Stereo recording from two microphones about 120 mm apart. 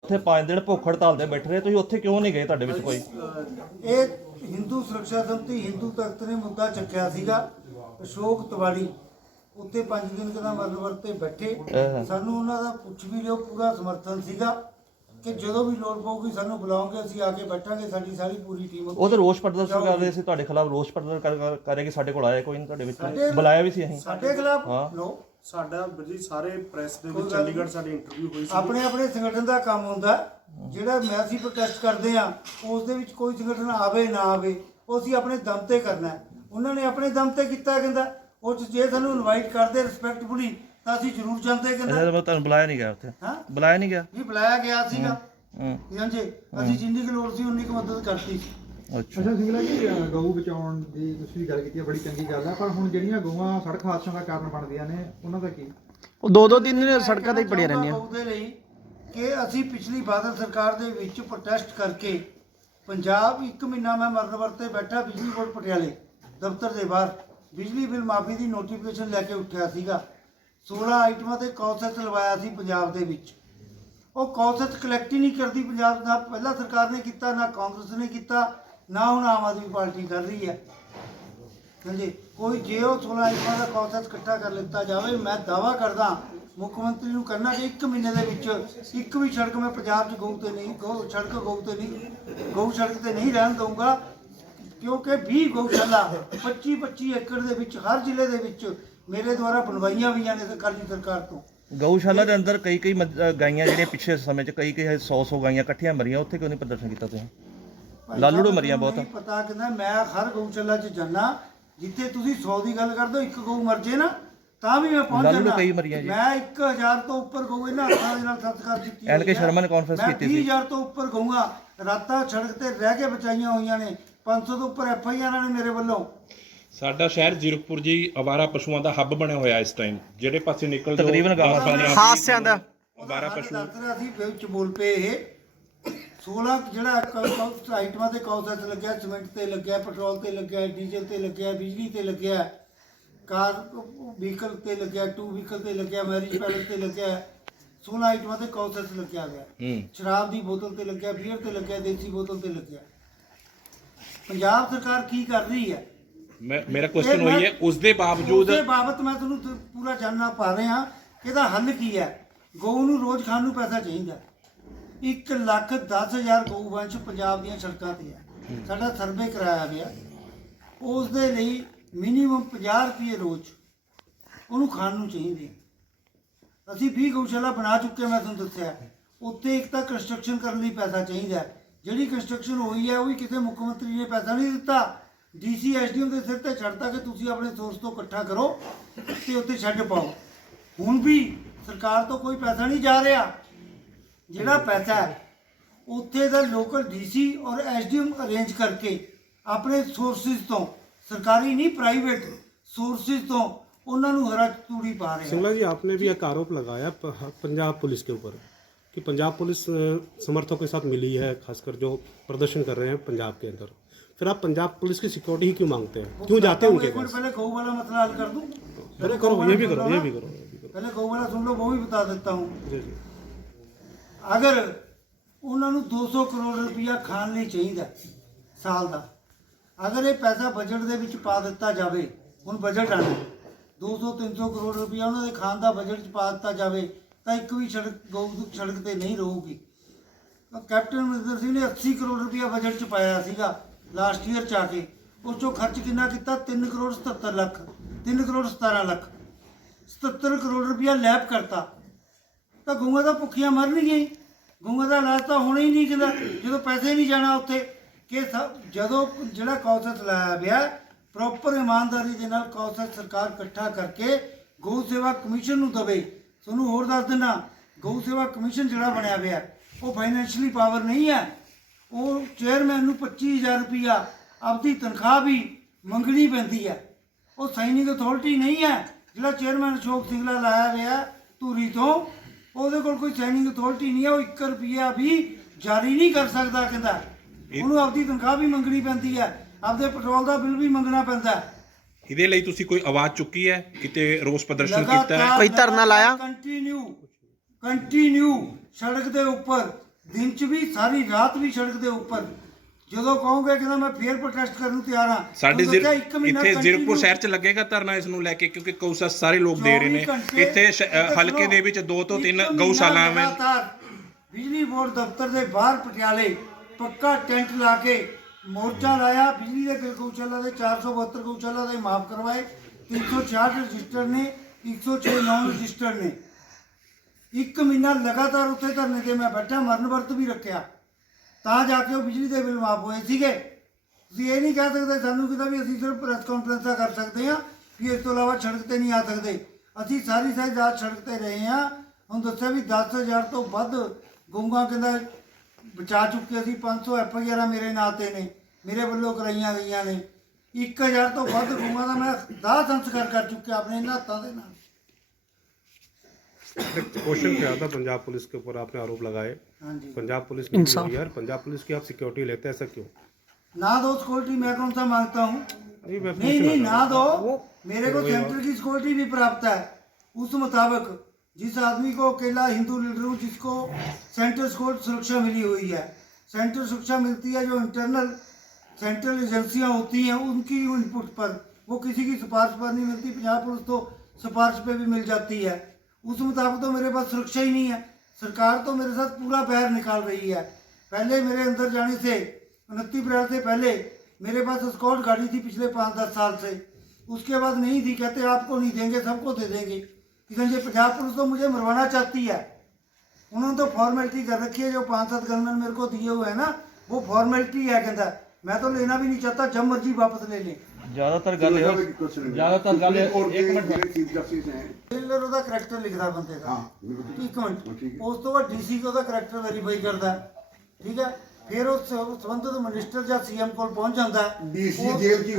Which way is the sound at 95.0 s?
10° right (ahead or behind).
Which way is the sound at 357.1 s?
35° left (ahead or behind).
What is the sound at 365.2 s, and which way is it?
Speech, 40° left (ahead or behind).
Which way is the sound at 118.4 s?
15° right (ahead or behind).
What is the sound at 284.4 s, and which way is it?
A man's voice, 45° left (ahead or behind).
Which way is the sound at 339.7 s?
35° left (ahead or behind).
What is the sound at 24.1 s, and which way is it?
A man's voice, 20° right (ahead or behind).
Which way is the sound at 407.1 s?
30° right (ahead or behind).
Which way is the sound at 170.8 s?
5° left (ahead or behind).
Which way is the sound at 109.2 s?
15° right (ahead or behind).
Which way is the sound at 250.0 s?
5° left (ahead or behind).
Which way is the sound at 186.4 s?
10° left (ahead or behind).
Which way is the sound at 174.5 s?
5° left (ahead or behind).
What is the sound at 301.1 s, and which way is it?
A man's voice, 40° left (ahead or behind).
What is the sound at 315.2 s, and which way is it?
A man's voice, 15° left (ahead or behind).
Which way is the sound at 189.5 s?
5° left (ahead or behind).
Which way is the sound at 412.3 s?
65° right (ahead or behind).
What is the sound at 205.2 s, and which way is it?
Speech, 45° left (ahead or behind).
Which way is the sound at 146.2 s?
45° left (ahead or behind).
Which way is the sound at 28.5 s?
25° right (ahead or behind).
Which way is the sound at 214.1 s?
40° left (ahead or behind).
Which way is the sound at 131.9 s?
20° left (ahead or behind).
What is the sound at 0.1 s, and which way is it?
A man's voice, 90° right.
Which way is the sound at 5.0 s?
25° right (ahead or behind).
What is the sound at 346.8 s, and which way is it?
A man's voice, 40° left (ahead or behind).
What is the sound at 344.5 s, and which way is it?
A man's voice, 40° left (ahead or behind).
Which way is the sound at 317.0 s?
45° left (ahead or behind).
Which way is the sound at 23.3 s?
90° right.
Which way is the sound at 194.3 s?
10° left (ahead or behind).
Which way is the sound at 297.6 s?
40° left (ahead or behind).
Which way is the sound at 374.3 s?
35° left (ahead or behind).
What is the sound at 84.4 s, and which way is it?
Speech, 10° right (ahead or behind).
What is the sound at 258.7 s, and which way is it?
Speech, 10° left (ahead or behind).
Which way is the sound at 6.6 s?
20° right (ahead or behind).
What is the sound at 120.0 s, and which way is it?
Speech, 10° right (ahead or behind).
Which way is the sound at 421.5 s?
25° right (ahead or behind).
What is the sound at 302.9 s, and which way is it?
A man's voice, 40° left (ahead or behind).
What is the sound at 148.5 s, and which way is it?
A man's voice, 5° left (ahead or behind).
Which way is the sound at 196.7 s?
5° left (ahead or behind).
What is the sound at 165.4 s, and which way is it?
A man's voice, 5° left (ahead or behind).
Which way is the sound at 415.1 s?
25° right (ahead or behind).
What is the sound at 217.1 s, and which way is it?
A man's voice, 10° left (ahead or behind).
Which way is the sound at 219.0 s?
45° left (ahead or behind).